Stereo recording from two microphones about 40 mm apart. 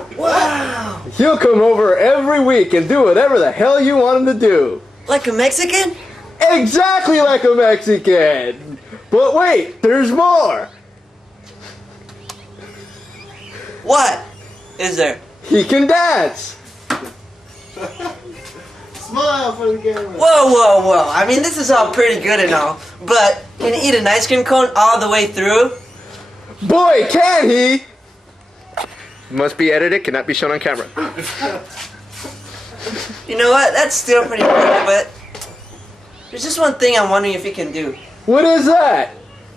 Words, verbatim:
Wow! He'll come over every week and do whatever the hell you want him to do. Like a Mexican? Exactly like a Mexican! But wait, there's more! What is there? He can dance! Smile for the camera. Whoa, whoa, whoa. I mean, this is all pretty good and all, but can he eat an ice cream cone all the way through? Boy, can he! Must be edited, cannot be shown on camera. You know what? That's still pretty good, but there's just one thing I'm wondering if he can do. What is that?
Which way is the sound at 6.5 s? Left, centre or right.
Centre.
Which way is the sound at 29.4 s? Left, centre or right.
Centre.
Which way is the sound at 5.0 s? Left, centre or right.
Centre.